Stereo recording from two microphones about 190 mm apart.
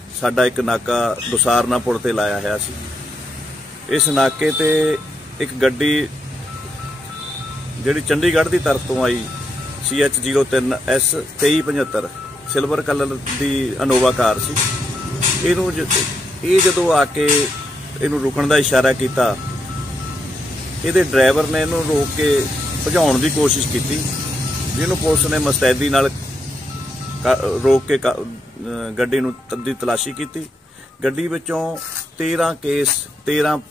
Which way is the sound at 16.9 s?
Centre (ahead or behind).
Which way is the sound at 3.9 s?
Centre (ahead or behind).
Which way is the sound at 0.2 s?
Centre (ahead or behind).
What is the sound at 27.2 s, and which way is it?
Speech, centre (ahead or behind).